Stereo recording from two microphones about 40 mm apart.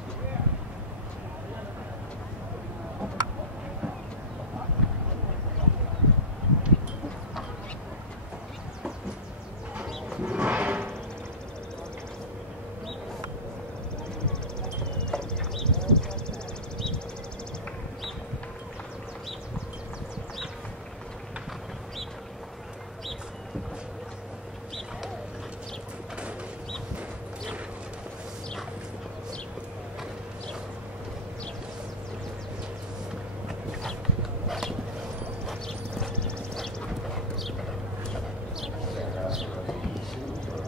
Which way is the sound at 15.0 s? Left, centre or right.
Centre.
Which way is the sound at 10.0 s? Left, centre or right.
Right.